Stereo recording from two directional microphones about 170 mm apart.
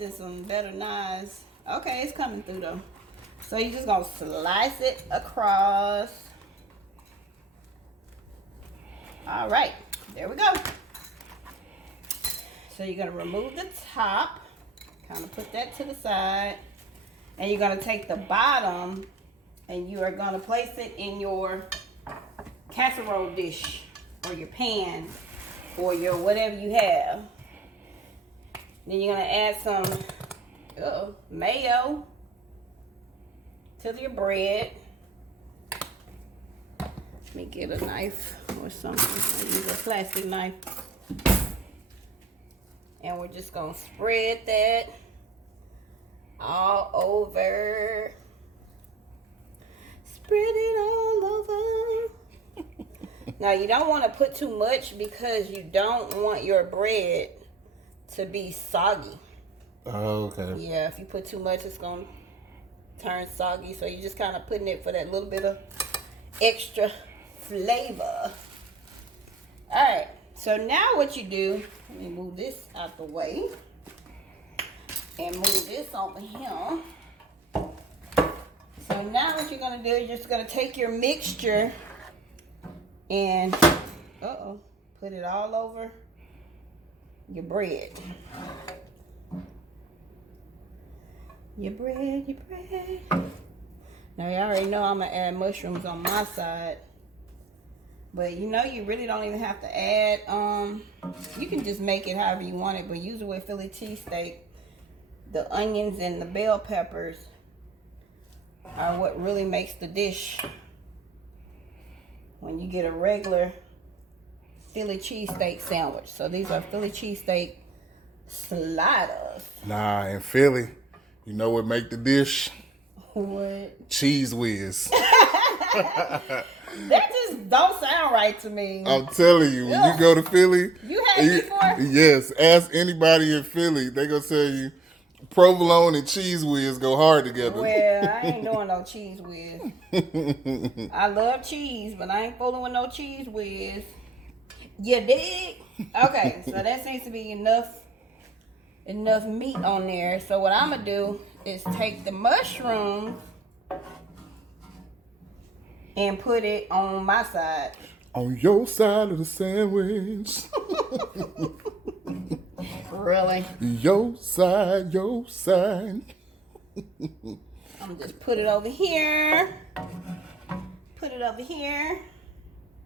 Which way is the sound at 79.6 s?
40° right (ahead or behind).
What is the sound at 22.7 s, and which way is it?
Speech, 20° right (ahead or behind).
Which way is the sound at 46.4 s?
50° right (ahead or behind).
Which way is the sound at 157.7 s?
15° right (ahead or behind).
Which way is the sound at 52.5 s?
15° right (ahead or behind).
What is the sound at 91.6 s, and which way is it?
Speech, 40° right (ahead or behind).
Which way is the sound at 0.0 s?
35° right (ahead or behind).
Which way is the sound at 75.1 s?
Centre (ahead or behind).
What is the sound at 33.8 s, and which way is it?
Speech, 35° right (ahead or behind).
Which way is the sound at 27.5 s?
10° right (ahead or behind).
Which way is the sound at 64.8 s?
40° right (ahead or behind).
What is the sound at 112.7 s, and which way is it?
Speech, 40° right (ahead or behind).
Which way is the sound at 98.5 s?
65° right (ahead or behind).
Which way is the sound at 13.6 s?
35° right (ahead or behind).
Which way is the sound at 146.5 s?
40° right (ahead or behind).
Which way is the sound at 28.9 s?
40° right (ahead or behind).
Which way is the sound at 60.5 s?
40° right (ahead or behind).